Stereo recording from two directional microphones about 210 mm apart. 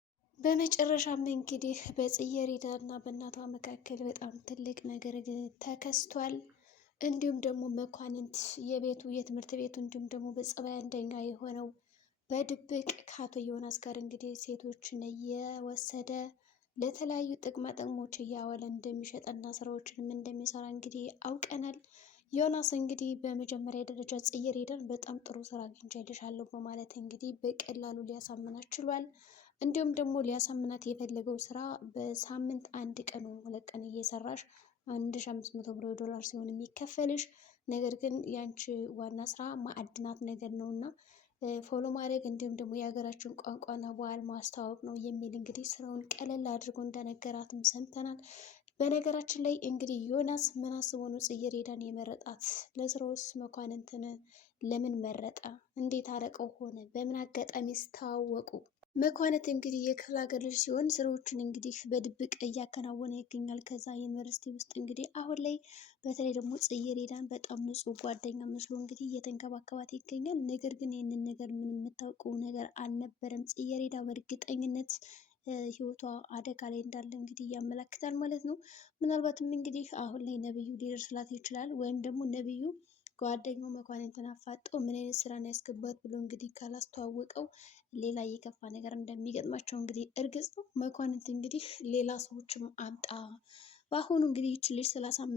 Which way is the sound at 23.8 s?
35° left (ahead or behind).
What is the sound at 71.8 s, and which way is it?
Speech, 35° left (ahead or behind).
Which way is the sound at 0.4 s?
40° left (ahead or behind).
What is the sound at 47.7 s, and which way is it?
A woman's voice, 35° left (ahead or behind).